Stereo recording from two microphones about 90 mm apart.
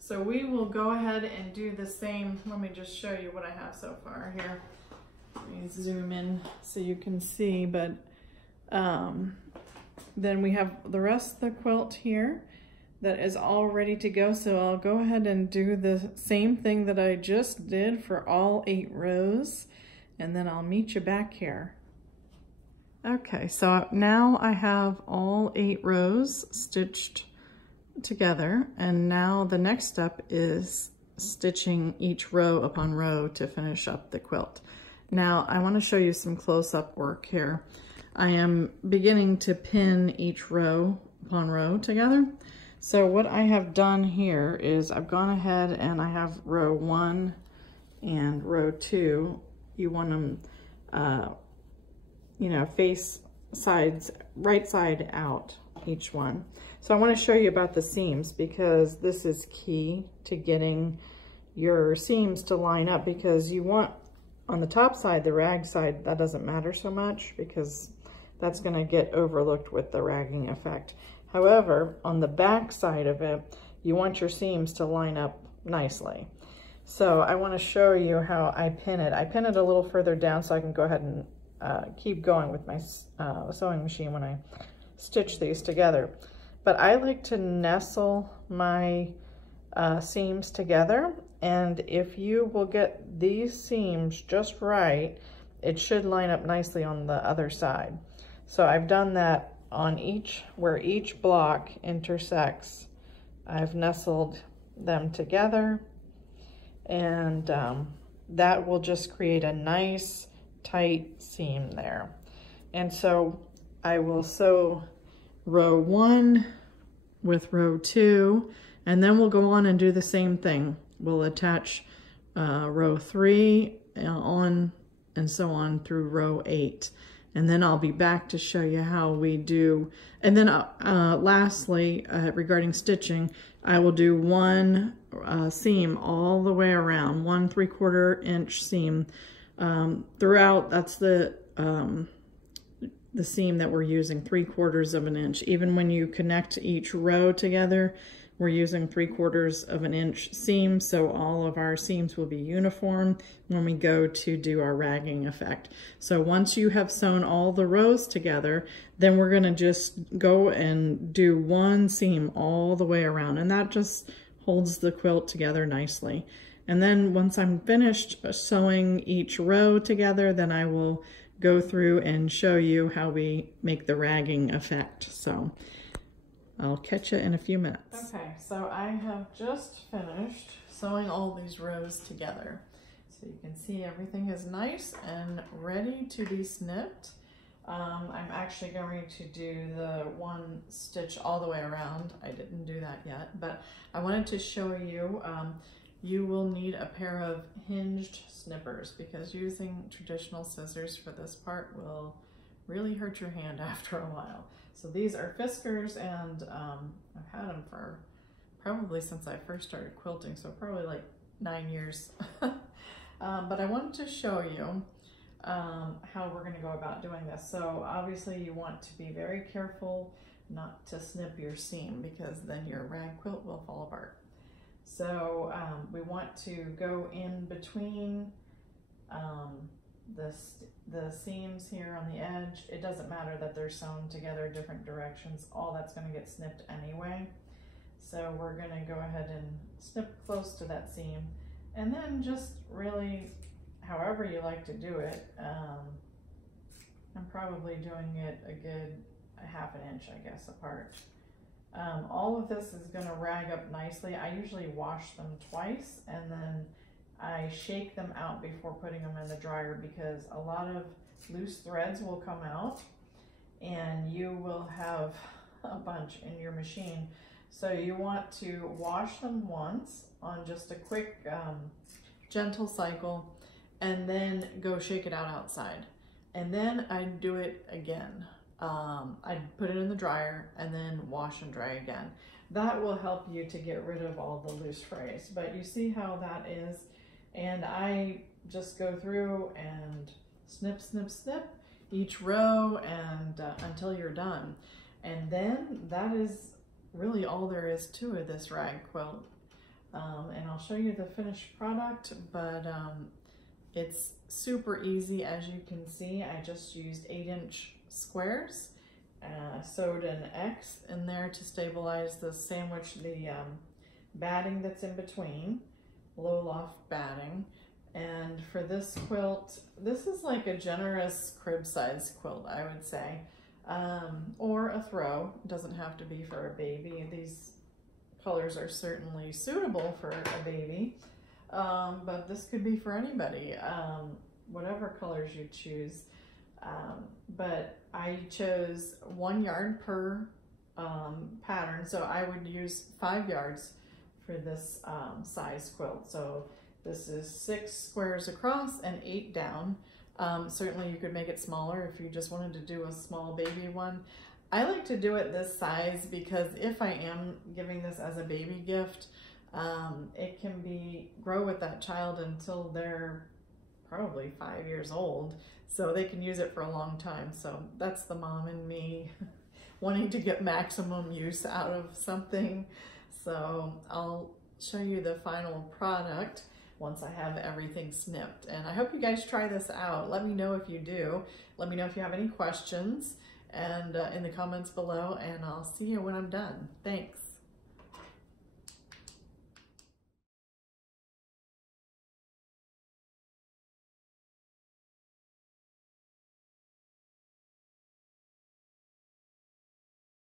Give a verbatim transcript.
So we will go ahead and do the same. Let me just show you what I have so far here. Let me zoom in so you can see, but um, then we have the rest of the quilt here that is all ready to go. So I'll go ahead and do the same thing that I just did for all eight rows, and then I'll meet you back here. Okay, so now I have all eight rows stitched together, and now the next step is stitching each row upon row to finish up the quilt. Now I want to show you some close-up work here. I am beginning to pin each row upon row together. So what I have done here is I've gone ahead and I have row one and row two. You want them, uh, you know, face sides, right side out, each one. So I want to show you about the seams, because this is key to getting your seams to line up, because you want on the top side, the rag side, that doesn't matter so much because that's going to get overlooked with the ragging effect. However, on the back side of it, you want your seams to line up nicely. So I want to show you how I pin it. I pin it a little further down so I can go ahead and uh, keep going with my uh, sewing machine when I stitch these together. But I like to nestle my uh, seams together, and if you will get these seams just right, it should line up nicely on the other side. So I've done that on each, where each block intersects. I've nestled them together, and um, that will just create a nice tight seam there. And so I will sew row one with row two, and then we'll go on and do the same thing. We'll attach uh, row three on and so on through row eight. And then I'll be back to show you how we do. And then uh, uh, lastly, uh, regarding stitching, I will do one uh, seam all the way around, one three quarter inch seam um, throughout. That's the, um, the seam that we're using, three quarters of an inch. Even when you connect each row together, we're using three quarters of an inch seam, so all of our seams will be uniform when we go to do our ragging effect. So once you have sewn all the rows together, then we're gonna just go and do one seam all the way around, and that just holds the quilt together nicely. And then once I'm finished sewing each row together, then I will go through and show you how we make the ragging effect. So I'll catch you in a few minutes. Okay, so I have just finished sewing all these rows together. So you can see everything is nice and ready to be snipped. Um, I'm actually going to do the one stitch all the way around. I didn't do that yet, but I wanted to show you, um, you will need a pair of hinged snippers, because using traditional scissors for this part will really hurt your hand after a while. So these are Fiskars, and um, I've had them for probably since I first started quilting, so probably like nine years. um, but I wanted to show you um, how we're going to go about doing this. So obviously you want to be very careful not to snip your seam, because then your rag quilt will fall apart. So um, we want to go in between um, the, the seams here on the edge. It doesn't matter that they're sewn together different directions. All that's going to get snipped anyway. So we're going to go ahead and snip close to that seam, and then just really however you like to do it. Um, I'm probably doing it a good a half an inch, I guess, apart. Um, all of this is going to rag up nicely. I usually wash them twice, and then I shake them out before putting them in the dryer, because a lot of loose threads will come out and you will have a bunch in your machine. So you want to wash them once on just a quick um, gentle cycle, and then go shake it out outside. And then I'd do it again. Um, I'd put it in the dryer and then wash and dry again. That will help you to get rid of all the loose frays. But you see how that is, and I just go through and snip, snip, snip each row and uh, until you're done. And then that is really all there is to it, this rag quilt. Um, and I'll show you the finished product, but um, it's super easy. As you can see, I just used eight inch squares, uh, sewed an X in there to stabilize the sandwich, the um, batting that's in between, low loft batting. And for this quilt, this is like a generous crib size quilt, I would say, um, or a throw. It doesn't have to be for a baby. These colors are certainly suitable for a baby, um, but this could be for anybody, um, whatever colors you choose. Um, but I chose one yard per um, pattern, so I would use five yards for this um, size quilt. So this is six squares across and eight down. Um, certainly you could make it smaller if you just wanted to do a small baby one. I like to do it this size because if I am giving this as a baby gift, um, it can be grow with that child until they're probably five years old, so they can use it for a long time. So that's the mom in me wanting to get maximum use out of something. So I'll show you the final product once I have everything snipped. And I hope you guys try this out. Let me know if you do. Let me know if you have any questions and uh, in the comments below, and I'll see you when I'm done. Thanks.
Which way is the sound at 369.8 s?
55° left (ahead or behind).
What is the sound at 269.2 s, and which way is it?
Speech, 25° left (ahead or behind).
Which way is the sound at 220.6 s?
45° left (ahead or behind).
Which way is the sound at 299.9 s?
45° left (ahead or behind).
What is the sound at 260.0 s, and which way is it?
Speech, 45° left (ahead or behind).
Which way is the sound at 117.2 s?
70° left (ahead or behind).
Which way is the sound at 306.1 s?
50° left (ahead or behind).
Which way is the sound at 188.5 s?
45° left (ahead or behind).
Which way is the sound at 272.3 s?
50° left (ahead or behind).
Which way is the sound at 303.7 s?
60° left (ahead or behind).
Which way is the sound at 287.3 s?
45° left (ahead or behind).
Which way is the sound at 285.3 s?
45° left (ahead or behind).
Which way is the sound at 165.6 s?
45° left (ahead or behind).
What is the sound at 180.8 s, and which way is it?
Speech, 50° left (ahead or behind).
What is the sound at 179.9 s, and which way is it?
Speech, 35° left (ahead or behind).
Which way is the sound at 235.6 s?
45° left (ahead or behind).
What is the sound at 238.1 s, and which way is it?
A woman's voice, 45° left (ahead or behind).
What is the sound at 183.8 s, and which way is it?
A woman's voice, 45° left (ahead or behind).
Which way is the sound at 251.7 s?
40° left (ahead or behind).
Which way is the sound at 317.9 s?
50° left (ahead or behind).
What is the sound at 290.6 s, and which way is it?
Speech, 45° left (ahead or behind).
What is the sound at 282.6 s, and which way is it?
Speech, 45° left (ahead or behind).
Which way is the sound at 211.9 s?
45° left (ahead or behind).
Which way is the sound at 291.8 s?
55° left (ahead or behind).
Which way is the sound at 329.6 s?
50° left (ahead or behind).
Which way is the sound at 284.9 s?
25° left (ahead or behind).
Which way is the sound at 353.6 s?
55° left (ahead or behind).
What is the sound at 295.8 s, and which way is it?
Speech, 50° left (ahead or behind).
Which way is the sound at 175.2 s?
40° left (ahead or behind).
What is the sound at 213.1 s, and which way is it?
Speech, 40° left (ahead or behind).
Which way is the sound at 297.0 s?
55° left (ahead or behind).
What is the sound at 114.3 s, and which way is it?
Speech, 35° left (ahead or behind).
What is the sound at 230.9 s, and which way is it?
Speech, 45° left (ahead or behind).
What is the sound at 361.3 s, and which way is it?
Speech, 50° left (ahead or behind).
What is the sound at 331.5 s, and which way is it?
Speech, 45° left (ahead or behind).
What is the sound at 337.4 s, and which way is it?
Speech, 45° left (ahead or behind).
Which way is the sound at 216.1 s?
40° left (ahead or behind).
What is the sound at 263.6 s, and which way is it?
Speech, 40° left (ahead or behind).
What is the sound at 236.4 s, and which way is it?
A woman's voice, 45° left (ahead or behind).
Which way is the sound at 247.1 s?
40° left (ahead or behind).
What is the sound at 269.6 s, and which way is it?
Speech, 45° left (ahead or behind).